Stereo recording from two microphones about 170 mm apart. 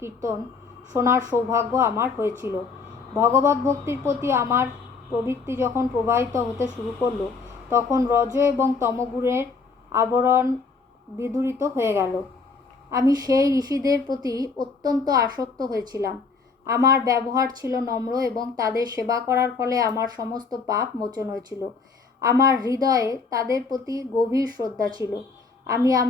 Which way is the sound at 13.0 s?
20° right (ahead or behind).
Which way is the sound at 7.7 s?
15° right (ahead or behind).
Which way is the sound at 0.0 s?
15° right (ahead or behind).